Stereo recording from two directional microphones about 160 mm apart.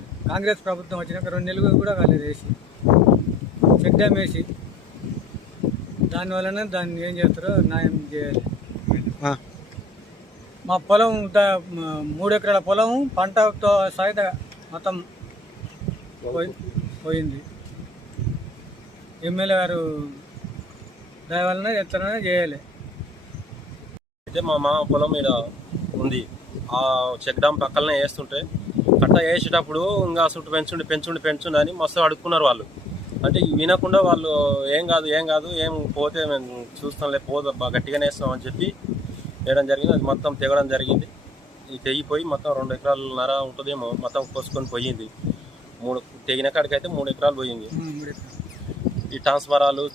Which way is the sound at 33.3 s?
5° right (ahead or behind).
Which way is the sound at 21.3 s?
30° right (ahead or behind).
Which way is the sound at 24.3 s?
Centre (ahead or behind).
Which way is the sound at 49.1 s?
5° left (ahead or behind).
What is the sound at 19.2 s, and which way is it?
A man's voice, 35° right (ahead or behind).